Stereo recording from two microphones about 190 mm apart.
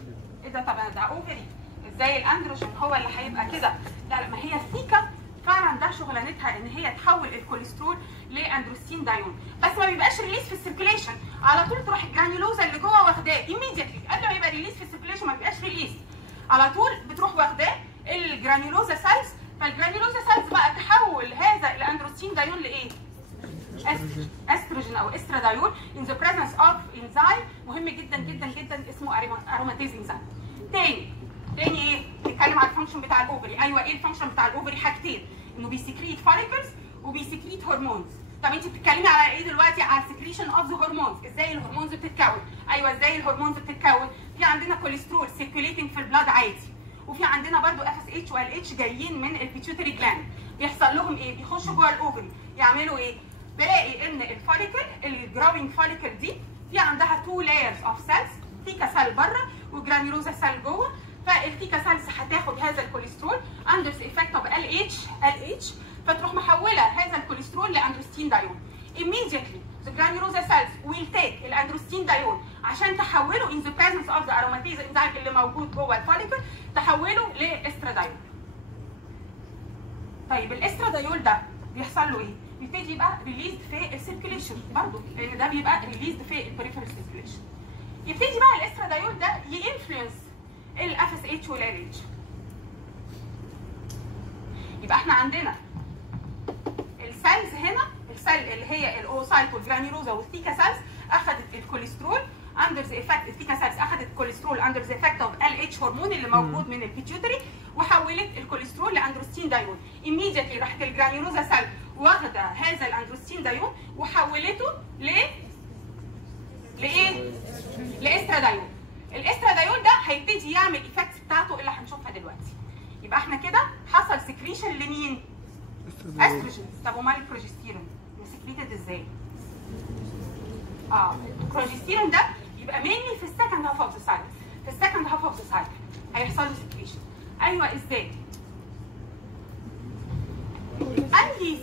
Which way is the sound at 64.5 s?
25° right (ahead or behind).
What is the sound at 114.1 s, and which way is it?
A woman's voice, 30° right (ahead or behind).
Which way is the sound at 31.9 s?
25° right (ahead or behind).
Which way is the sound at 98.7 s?
25° right (ahead or behind).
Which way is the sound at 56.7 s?
25° right (ahead or behind).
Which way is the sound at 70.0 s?
25° right (ahead or behind).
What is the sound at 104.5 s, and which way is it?
A woman's voice, 25° right (ahead or behind).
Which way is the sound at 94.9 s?
25° right (ahead or behind).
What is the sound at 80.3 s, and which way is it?
A woman's voice, 25° right (ahead or behind).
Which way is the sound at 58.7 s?
25° right (ahead or behind).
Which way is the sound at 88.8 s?
30° right (ahead or behind).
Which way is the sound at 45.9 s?
25° right (ahead or behind).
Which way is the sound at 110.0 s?
25° right (ahead or behind).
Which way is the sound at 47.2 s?
25° right (ahead or behind).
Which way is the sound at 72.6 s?
25° right (ahead or behind).